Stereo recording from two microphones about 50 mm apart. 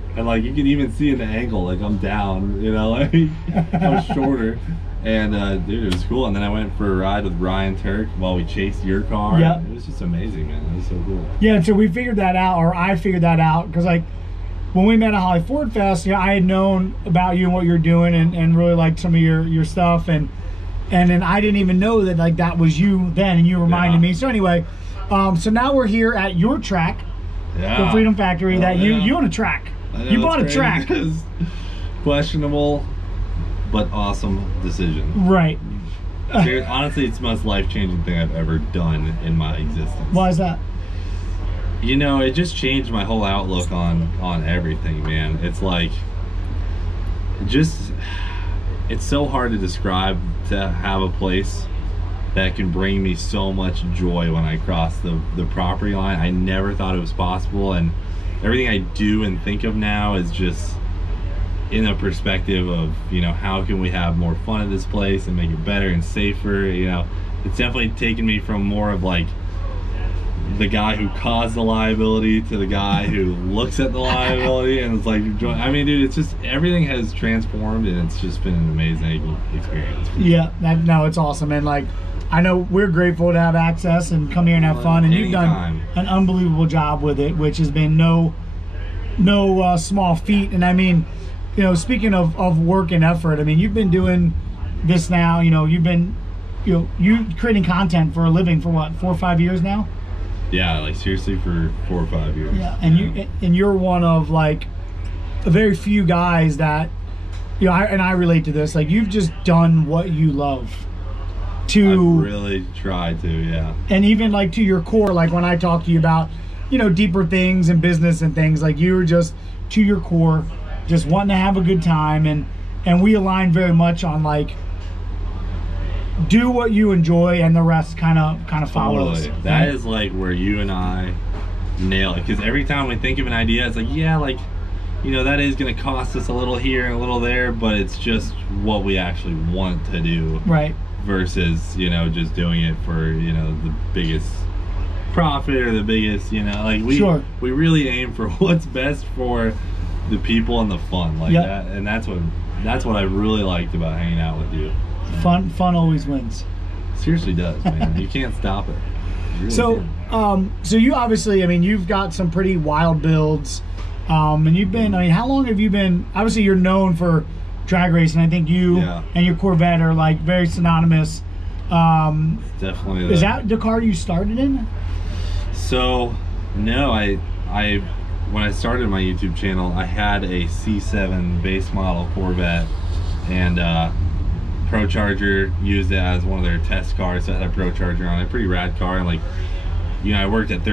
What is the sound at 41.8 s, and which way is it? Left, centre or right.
Speech, left.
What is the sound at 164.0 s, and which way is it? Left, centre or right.
Speech, left.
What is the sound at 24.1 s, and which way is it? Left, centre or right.
Speech, centre.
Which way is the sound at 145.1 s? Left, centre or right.
Left.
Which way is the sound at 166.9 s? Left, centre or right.
Centre.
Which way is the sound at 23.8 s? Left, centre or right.
Centre.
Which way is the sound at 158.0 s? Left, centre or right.
Left.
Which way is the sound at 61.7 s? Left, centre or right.
Left.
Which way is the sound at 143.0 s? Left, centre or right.
Left.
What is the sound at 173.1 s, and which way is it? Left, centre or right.
Speech, centre.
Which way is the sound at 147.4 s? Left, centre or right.
Centre.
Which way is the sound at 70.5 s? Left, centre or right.
Centre.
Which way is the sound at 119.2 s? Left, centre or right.
Centre.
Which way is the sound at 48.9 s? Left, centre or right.
Left.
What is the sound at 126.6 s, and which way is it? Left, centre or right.
Speech, centre.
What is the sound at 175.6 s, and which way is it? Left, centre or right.
Speech, left.